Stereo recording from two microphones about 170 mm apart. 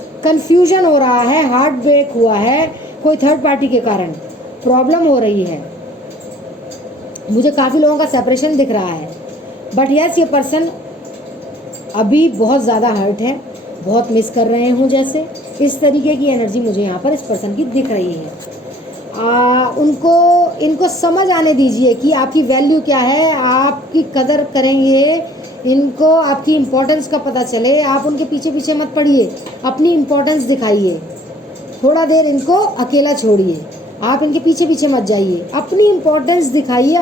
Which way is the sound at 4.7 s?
30° left (ahead or behind).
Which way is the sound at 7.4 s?
25° left (ahead or behind).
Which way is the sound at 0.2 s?
25° left (ahead or behind).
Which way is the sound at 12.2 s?
25° left (ahead or behind).